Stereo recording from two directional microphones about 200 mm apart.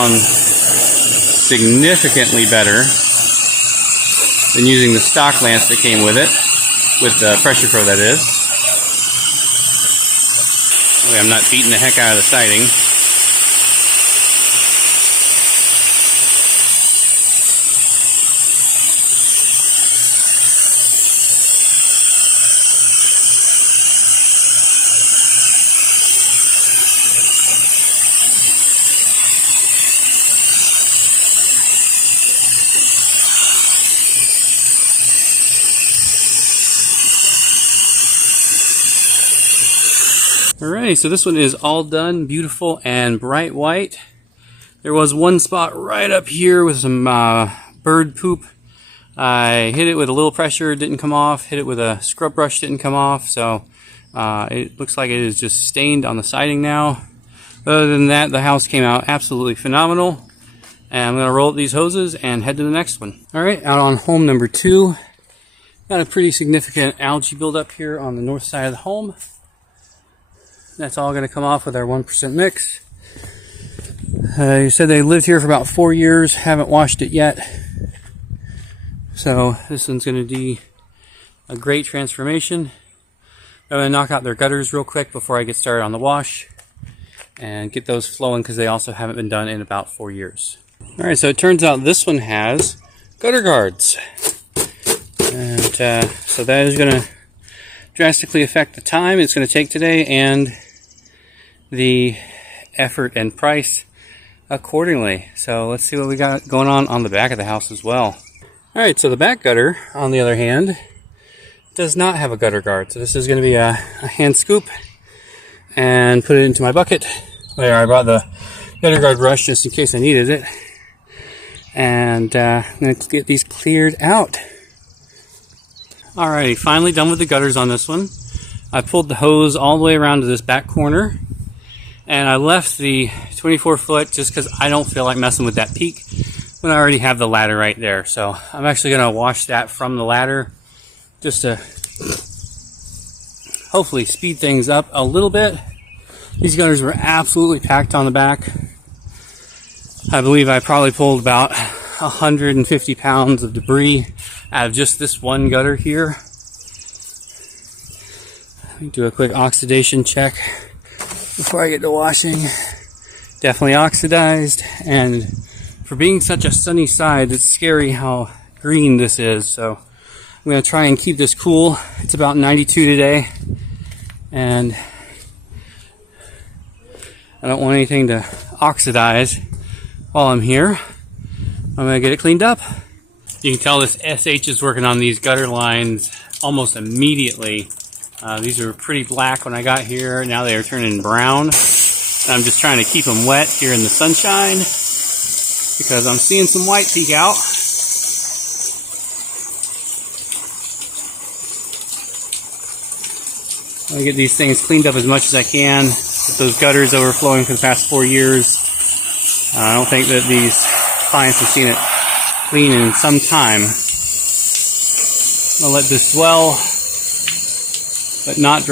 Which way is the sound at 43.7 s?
Centre (ahead or behind).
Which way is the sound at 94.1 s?
15° left (ahead or behind).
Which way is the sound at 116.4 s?
15° left (ahead or behind).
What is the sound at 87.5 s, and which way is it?
Speech, 5° left (ahead or behind).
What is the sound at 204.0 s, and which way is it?
Speech, 15° left (ahead or behind).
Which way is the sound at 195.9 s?
15° left (ahead or behind).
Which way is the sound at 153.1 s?
15° left (ahead or behind).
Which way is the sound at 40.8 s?
5° right (ahead or behind).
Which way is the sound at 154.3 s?
Centre (ahead or behind).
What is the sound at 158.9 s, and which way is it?
Speech, 30° left (ahead or behind).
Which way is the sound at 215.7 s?
10° left (ahead or behind).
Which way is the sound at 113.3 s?
25° left (ahead or behind).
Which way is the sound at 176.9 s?
10° left (ahead or behind).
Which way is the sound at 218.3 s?
5° left (ahead or behind).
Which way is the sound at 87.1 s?
10° left (ahead or behind).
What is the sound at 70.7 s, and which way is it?
Speech, centre (ahead or behind).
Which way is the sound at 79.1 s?
15° left (ahead or behind).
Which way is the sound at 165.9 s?
10° left (ahead or behind).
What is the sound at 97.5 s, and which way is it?
Speech, 5° left (ahead or behind).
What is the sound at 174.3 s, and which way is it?
Speech, 30° left (ahead or behind).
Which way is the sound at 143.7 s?
15° left (ahead or behind).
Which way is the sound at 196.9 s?
15° left (ahead or behind).